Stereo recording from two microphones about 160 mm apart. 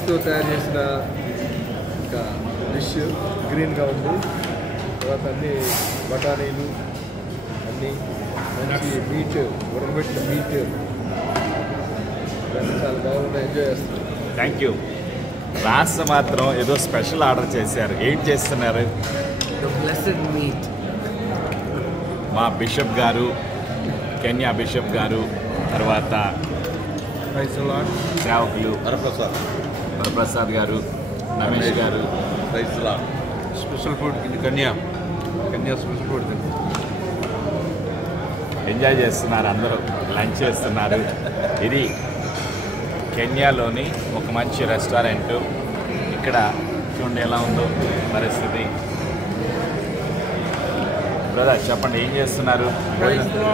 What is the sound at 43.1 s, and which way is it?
A man's voice, 5° right (ahead or behind).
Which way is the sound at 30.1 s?
25° right (ahead or behind).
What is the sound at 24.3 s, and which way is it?
A man's voice, 5° left (ahead or behind).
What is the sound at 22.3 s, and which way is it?
A man's voice, centre (ahead or behind).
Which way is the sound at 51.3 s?
20° right (ahead or behind).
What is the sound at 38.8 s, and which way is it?
Speech, 20° right (ahead or behind).